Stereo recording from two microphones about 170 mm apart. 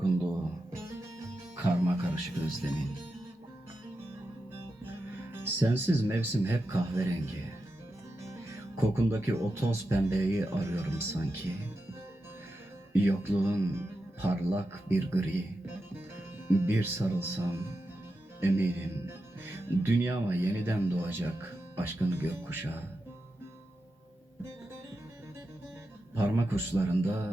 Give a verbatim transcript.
Yorgunluğu, karma karışık özlemin. Sensiz mevsim hep kahverengi. Kokundaki o toz pembeyi arıyorum sanki. Yokluğun parlak bir gri. Bir sarılsam eminim dünyama yeniden doğacak aşkın gökkuşağı. Parmak uçlarında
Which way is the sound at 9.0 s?
15° right (ahead or behind).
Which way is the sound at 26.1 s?
15° right (ahead or behind).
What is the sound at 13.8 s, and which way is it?
Music, 15° right (ahead or behind).